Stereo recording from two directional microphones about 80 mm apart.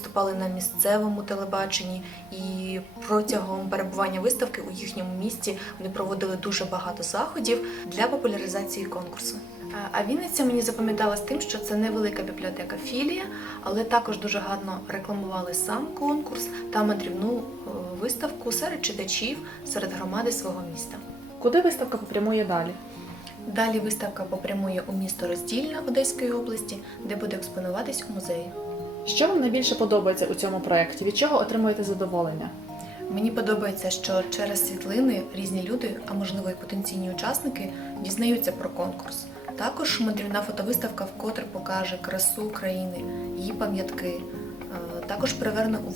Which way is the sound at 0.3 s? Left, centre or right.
Centre.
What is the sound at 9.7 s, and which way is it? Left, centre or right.
A woman's voice, centre.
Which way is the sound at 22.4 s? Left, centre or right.
Right.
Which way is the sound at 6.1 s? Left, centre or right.
Centre.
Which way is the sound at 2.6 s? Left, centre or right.
Centre.